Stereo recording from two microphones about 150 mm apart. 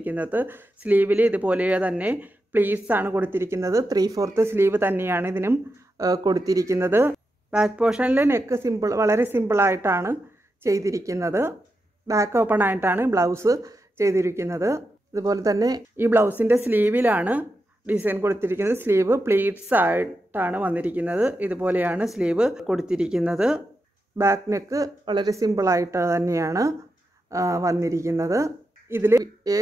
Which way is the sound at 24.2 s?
20° right (ahead or behind).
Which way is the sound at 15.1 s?
20° right (ahead or behind).